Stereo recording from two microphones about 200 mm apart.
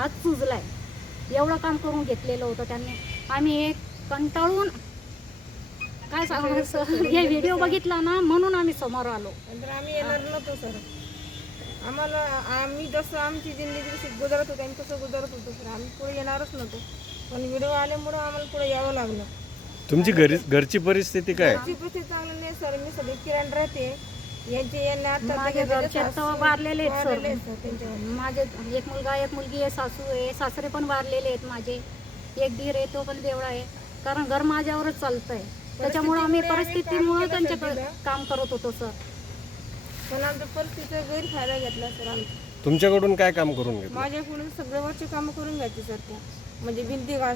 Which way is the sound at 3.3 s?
Centre (ahead or behind).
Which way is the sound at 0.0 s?
5° left (ahead or behind).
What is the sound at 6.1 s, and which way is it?
Speech, centre (ahead or behind).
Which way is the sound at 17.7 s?
15° right (ahead or behind).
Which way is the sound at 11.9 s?
20° right (ahead or behind).